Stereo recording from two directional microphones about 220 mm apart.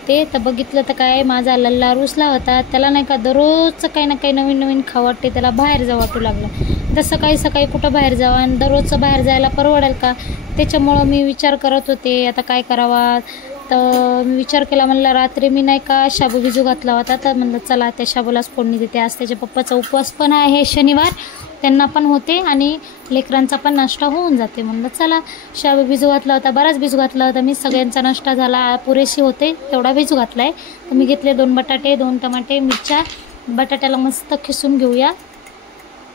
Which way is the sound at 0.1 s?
40° left (ahead or behind).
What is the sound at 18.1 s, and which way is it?
A woman's voice, 40° left (ahead or behind).